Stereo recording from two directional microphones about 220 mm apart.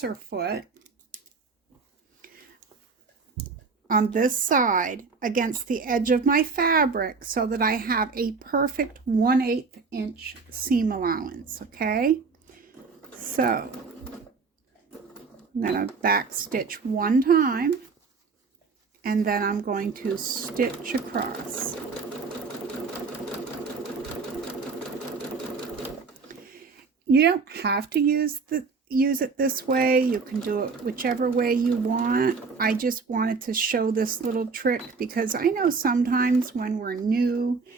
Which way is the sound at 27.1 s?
50° right (ahead or behind).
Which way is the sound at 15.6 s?
40° right (ahead or behind).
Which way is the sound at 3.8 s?
40° right (ahead or behind).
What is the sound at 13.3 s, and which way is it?
A woman's voice, 40° right (ahead or behind).